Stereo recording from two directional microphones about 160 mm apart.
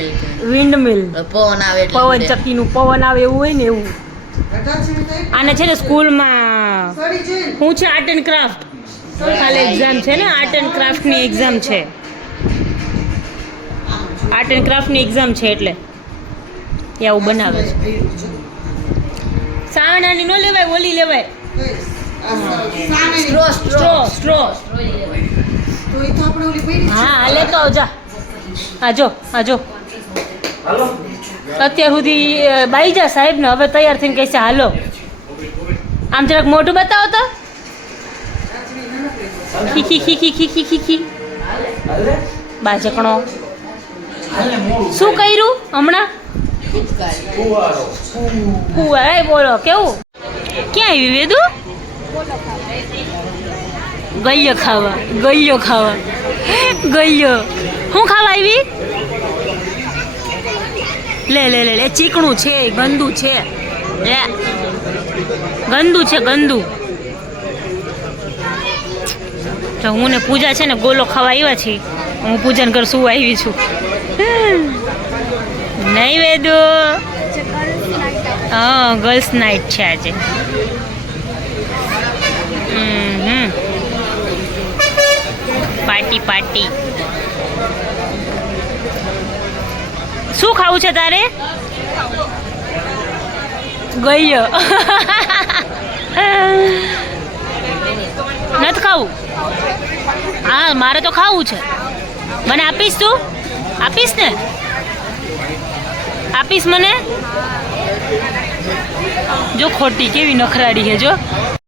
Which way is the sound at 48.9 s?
5° left (ahead or behind).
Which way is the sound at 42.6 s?
5° left (ahead or behind).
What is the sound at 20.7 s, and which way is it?
Speech, 50° right (ahead or behind).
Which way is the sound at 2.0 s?
10° right (ahead or behind).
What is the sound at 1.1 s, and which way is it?
A woman's voice, 90° right.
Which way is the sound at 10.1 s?
90° right.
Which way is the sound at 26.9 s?
35° right (ahead or behind).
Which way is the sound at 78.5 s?
Centre (ahead or behind).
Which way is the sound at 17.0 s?
45° right (ahead or behind).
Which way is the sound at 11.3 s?
55° right (ahead or behind).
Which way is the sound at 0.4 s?
15° right (ahead or behind).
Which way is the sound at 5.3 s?
40° right (ahead or behind).